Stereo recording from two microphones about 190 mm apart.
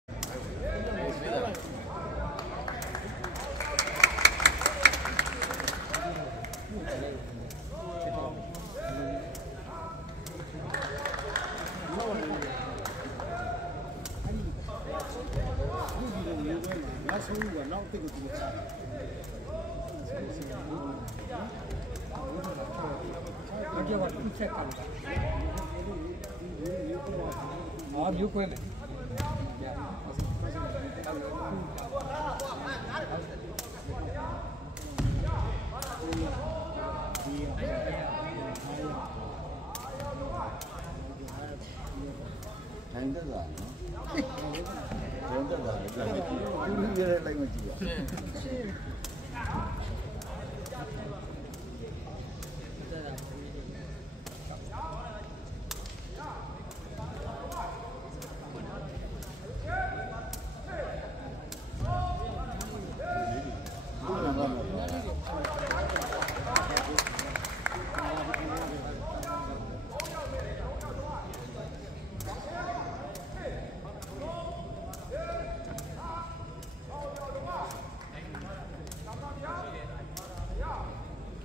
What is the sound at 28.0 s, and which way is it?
Speech, 35° right (ahead or behind).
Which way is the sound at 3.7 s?
65° right (ahead or behind).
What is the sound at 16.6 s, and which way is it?
Run, 10° right (ahead or behind).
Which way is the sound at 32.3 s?
5° right (ahead or behind).